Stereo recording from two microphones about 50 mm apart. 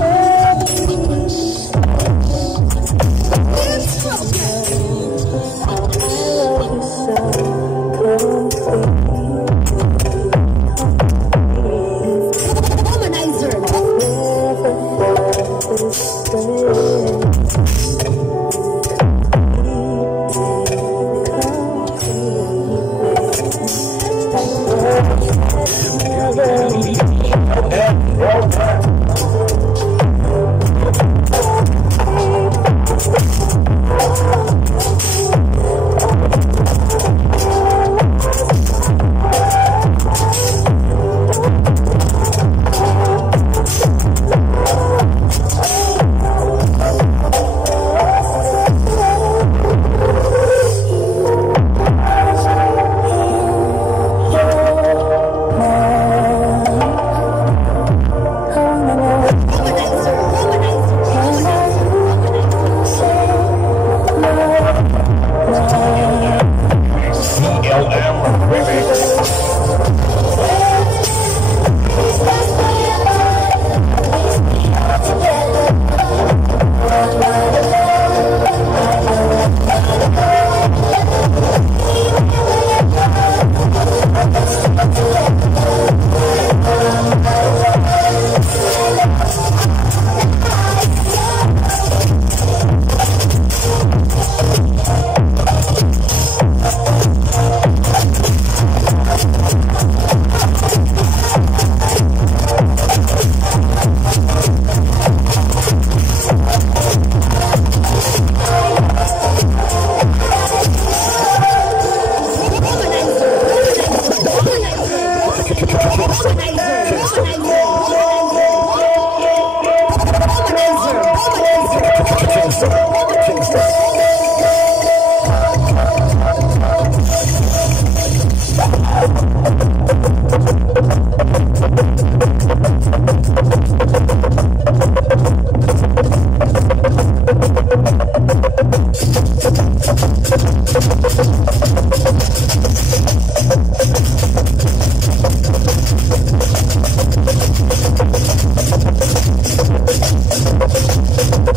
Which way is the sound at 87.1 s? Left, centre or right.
Left.